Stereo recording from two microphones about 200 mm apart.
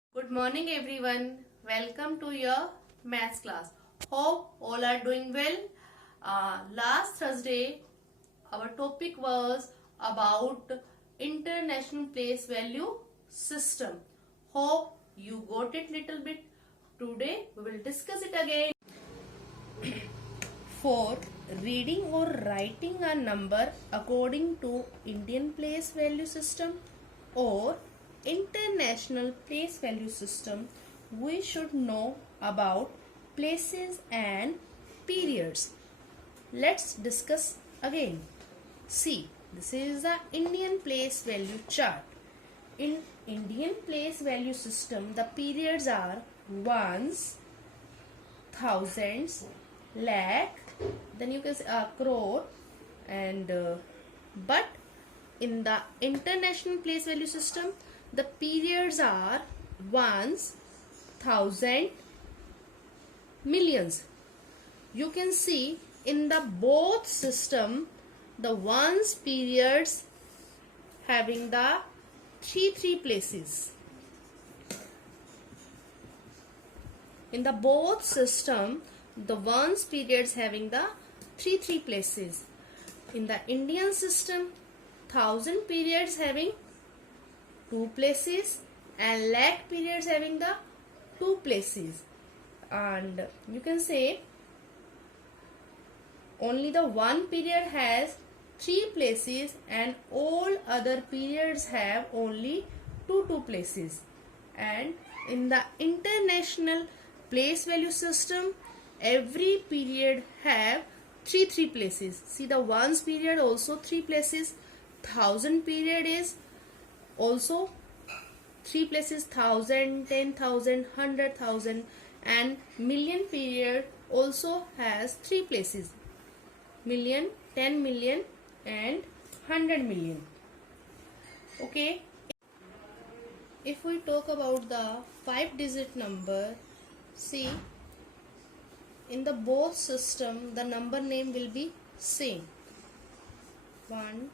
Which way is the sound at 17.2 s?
10° left (ahead or behind).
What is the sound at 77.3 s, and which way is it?
A woman's voice, 50° left (ahead or behind).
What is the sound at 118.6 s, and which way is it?
A woman's voice, 50° left (ahead or behind).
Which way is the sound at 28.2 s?
45° left (ahead or behind).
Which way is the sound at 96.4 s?
50° left (ahead or behind).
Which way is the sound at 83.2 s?
50° left (ahead or behind).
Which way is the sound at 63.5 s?
50° left (ahead or behind).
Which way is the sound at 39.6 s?
45° left (ahead or behind).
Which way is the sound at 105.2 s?
45° left (ahead or behind).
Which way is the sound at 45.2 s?
45° left (ahead or behind).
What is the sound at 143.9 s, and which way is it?
Speech, 45° left (ahead or behind).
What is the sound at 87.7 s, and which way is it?
A woman's voice, 50° left (ahead or behind).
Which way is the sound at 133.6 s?
50° left (ahead or behind).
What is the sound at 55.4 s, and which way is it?
A woman's voice, 45° left (ahead or behind).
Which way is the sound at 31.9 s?
45° left (ahead or behind).